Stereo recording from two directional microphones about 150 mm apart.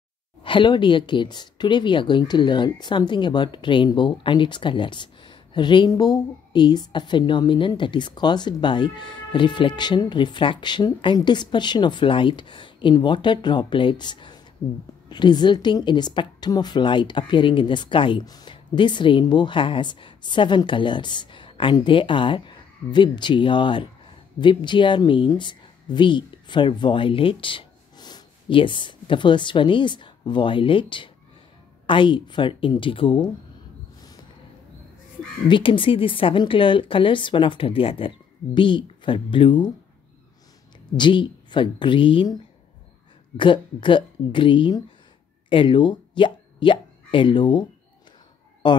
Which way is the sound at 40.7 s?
30° left (ahead or behind).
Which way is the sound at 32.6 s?
35° left (ahead or behind).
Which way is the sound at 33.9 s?
25° left (ahead or behind).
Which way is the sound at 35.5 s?
35° left (ahead or behind).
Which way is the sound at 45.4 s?
35° left (ahead or behind).